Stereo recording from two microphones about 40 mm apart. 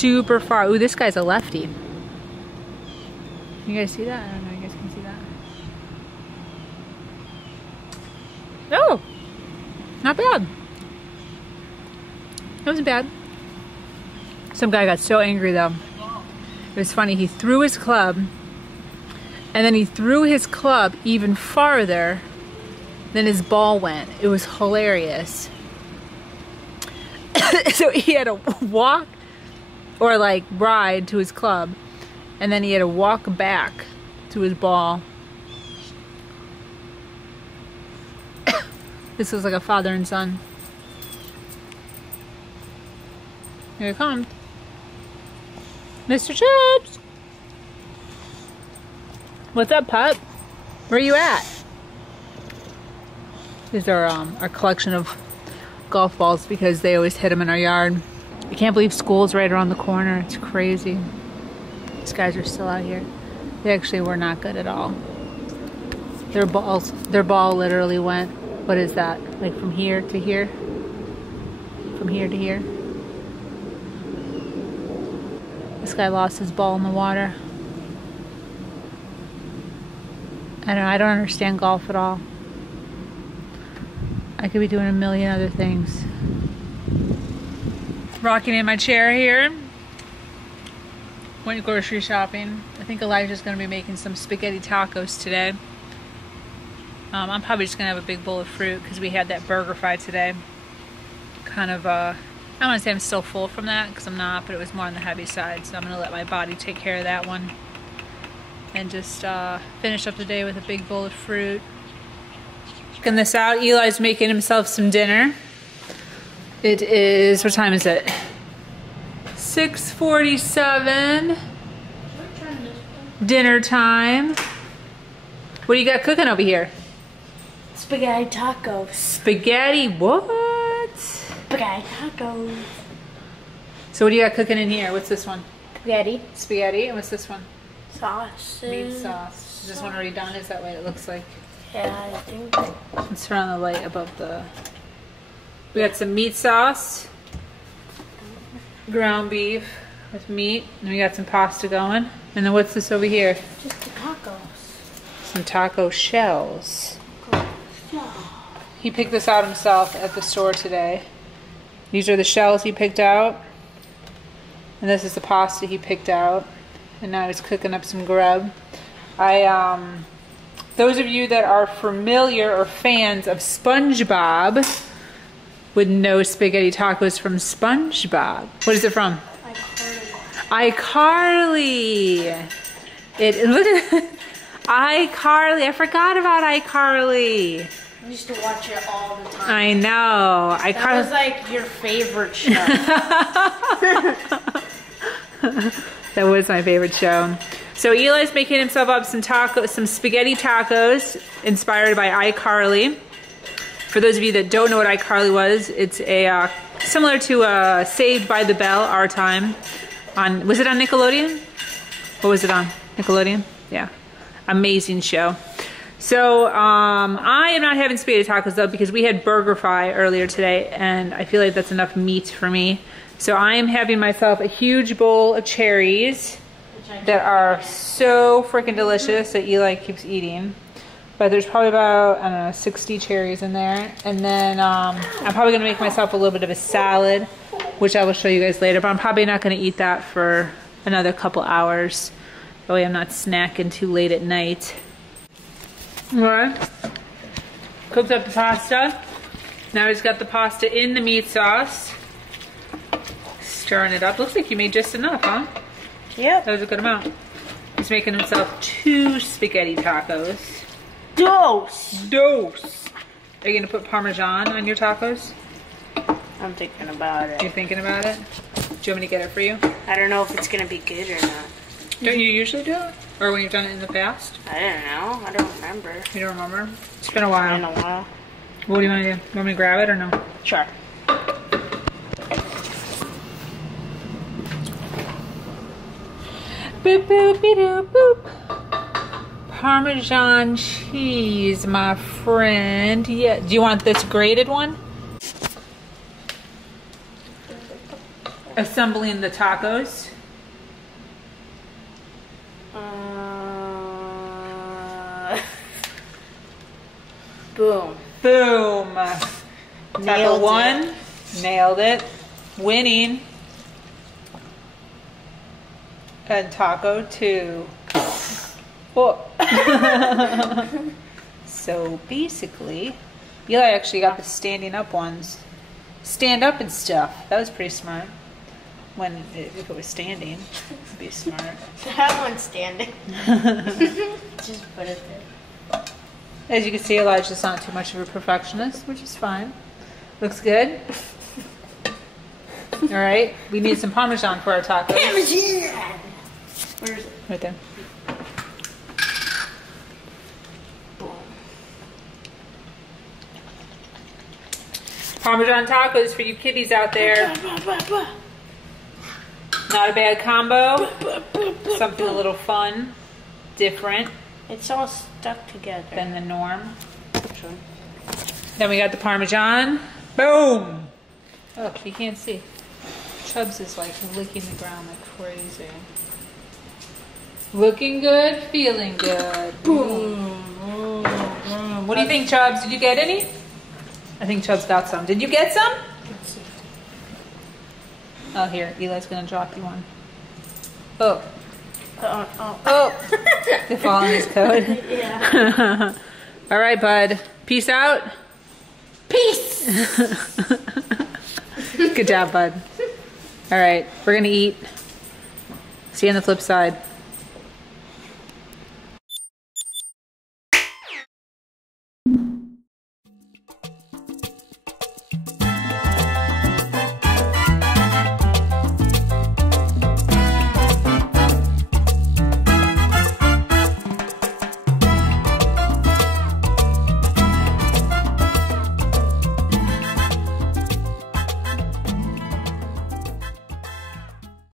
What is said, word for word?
super far. Ooh, this guy's a lefty. You guys see that? I don't know, you guys can see that. Oh, not bad. That wasn't bad. Some guy got so angry though. It was funny, he threw his club, and then he threw his club even farther than his ball went. It was hilarious. So he had to walk or like ride to his club, and then he had to walk back to his ball. This was like a father and son. Here it comes. Mister Chips! What's up, pup? Where are you at? These are um, our collection of golf balls because they always hit them in our yard. I can't believe school's right around the corner. It's crazy. These guys are still out here. They actually were not good at all. Their balls, their ball literally went, what is that? Like from here to here? From here to here? This guy lost his ball in the water. I don't know, I don't understand golf at all. I could be doing a million other things. Rocking in my chair here. Went grocery shopping. I think Elijah's gonna be making some spaghetti tacos today. Um, I'm probably just gonna have a big bowl of fruit because we had that burger fry today. Kind of, uh, I don't want to say I'm still full from that because I'm not, but it was more on the heavy side. So I'm gonna let my body take care of that one. And just uh, finish up the day with a big bowl of fruit. Checking this out, Eli's making himself some dinner. It is, what time is it? six forty-seven. Dinner time. What do you got cooking over here? Spaghetti tacos. Spaghetti what? Spaghetti tacos. So what do you got cooking in here? What's this one? Spaghetti. Spaghetti, and what's this one? Sauce. Meat sauce. Is this one already done? Is that what it looks like? Yeah, I think. Let's turn on the light above the... We got some meat sauce. Ground beef with meat. And we got some pasta going. And then what's this over here? Just the tacos. Some taco shells. Taco shells. He picked this out himself at the store today. These are the shells he picked out. And this is the pasta he picked out. And now he's cooking up some grub. I, um, those of you that are familiar or fans of SpongeBob would know spaghetti tacos from SpongeBob. What is it from? iCarly. iCarly. It, look at iCarly. I forgot about iCarly. I used to watch it all the time. I know. That iCarly was like your favorite show. That was my favorite show. So Eli's making himself up some tacos, some spaghetti tacos inspired by iCarly. For those of you that don't know what iCarly was, it's a uh, similar to uh, Saved by the Bell, Our Time. On was it on Nickelodeon? What was it on? Nickelodeon? Yeah, amazing show. So um, I am not having spaghetti tacos though because we had burger fry earlier today, and I feel like that's enough meat for me. So I am having myself a huge bowl of cherries. that are so freaking delicious that Eli keeps eating. But there's probably about, I don't know, sixty cherries in there. And then um, I'm probably gonna make myself a little bit of a salad, which I will show you guys later. But I'm probably not gonna eat that for another couple hours. That way I'm not snacking too late at night. All right, cooked up the pasta. Now he's got the pasta in the meat sauce. Stirring it up. Looks like you made just enough, huh? Yep. That was a good amount. He's making himself two spaghetti tacos. Dos! Dos! Are you gonna put Parmesan on your tacos? I'm thinking about it. You're thinking about it? Do you want me to get it for you? I don't know if it's gonna be good or not. Don't you usually do it? Or when you've done it in the past? I don't know. I don't remember. You don't remember? It's been a while. It's been a while. What do you want to do? You want me to grab it or no? Sure. Boop, boop, boop, boop. Parmesan cheese, my friend. Yeah. Do you want this grated one? Assembling the tacos. Uh, boom. Boom. Taco one. It. Nailed it. Winning. And taco two. Oh. So basically, Eli actually got the standing up ones. Stand up and stuff. That was pretty smart. When it, if it was standing, it'd be smart. That one's standing. Just put it there. As you can see, Elijah's not too much of a perfectionist, which is fine. Looks good. All right, we need some Parmesan for our tacos. Parmesan! Where is it? Right there. Boom. Parmesan tacos for you kiddies out there. Not a bad combo. Something a little fun, different. It's all stuck together than the norm. Sure. Then we got the Parmesan. Boom! Oh, you can't see. Chubbs is like licking the ground like crazy. Looking good, feeling good. Boom. Boom. Boom. What do you think, Chubbs? Did you get any? I think Chubbs got some. Did you get some? Oh, here. Eli's gonna drop you one. Oh. Uh, oh. Oh. They fall in his code. Yeah. All right, bud. Peace out. Peace. Good job, bud. All right, we're gonna eat. See you on the flip side.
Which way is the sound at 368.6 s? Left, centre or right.
Centre.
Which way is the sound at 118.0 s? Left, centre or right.
Centre.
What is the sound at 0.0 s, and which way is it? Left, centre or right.
Speech, centre.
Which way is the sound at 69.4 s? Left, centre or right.
Right.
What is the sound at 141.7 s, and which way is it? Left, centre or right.
Stir, centre.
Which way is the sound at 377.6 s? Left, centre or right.
Centre.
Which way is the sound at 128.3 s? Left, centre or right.
Right.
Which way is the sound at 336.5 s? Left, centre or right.
Centre.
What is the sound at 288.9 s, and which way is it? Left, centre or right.
Dishes, centre.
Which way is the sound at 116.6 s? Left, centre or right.
Centre.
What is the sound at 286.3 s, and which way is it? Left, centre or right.
Speech, centre.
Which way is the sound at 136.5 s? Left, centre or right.
Centre.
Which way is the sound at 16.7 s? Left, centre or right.
Centre.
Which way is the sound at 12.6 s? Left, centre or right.
Centre.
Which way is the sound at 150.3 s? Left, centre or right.
Centre.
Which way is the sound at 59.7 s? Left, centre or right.
Right.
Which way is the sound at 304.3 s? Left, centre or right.
Centre.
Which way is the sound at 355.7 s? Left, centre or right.
Left.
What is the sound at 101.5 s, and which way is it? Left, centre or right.
Speech, centre.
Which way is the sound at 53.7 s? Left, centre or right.
Left.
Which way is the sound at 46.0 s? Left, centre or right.
Left.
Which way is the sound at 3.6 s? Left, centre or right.
Right.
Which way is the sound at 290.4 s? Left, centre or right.
Centre.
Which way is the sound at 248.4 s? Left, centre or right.
Left.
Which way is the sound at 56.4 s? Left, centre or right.
Centre.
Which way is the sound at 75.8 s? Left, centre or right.
Centre.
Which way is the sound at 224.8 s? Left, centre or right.
Left.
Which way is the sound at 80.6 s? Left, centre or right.
Centre.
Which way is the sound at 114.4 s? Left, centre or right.
Centre.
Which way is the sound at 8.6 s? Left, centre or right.
Right.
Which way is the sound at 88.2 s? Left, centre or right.
Centre.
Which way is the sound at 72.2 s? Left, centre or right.
Centre.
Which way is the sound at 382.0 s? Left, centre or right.
Centre.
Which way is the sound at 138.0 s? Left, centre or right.
Centre.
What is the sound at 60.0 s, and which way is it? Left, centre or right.
Speech, centre.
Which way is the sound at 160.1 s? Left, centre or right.
Right.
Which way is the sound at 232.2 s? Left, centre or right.
Centre.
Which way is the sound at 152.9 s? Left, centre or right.
Centre.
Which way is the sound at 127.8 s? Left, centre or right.
Centre.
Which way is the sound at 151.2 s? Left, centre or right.
Right.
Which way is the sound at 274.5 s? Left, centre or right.
Left.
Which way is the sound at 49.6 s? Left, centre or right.
Left.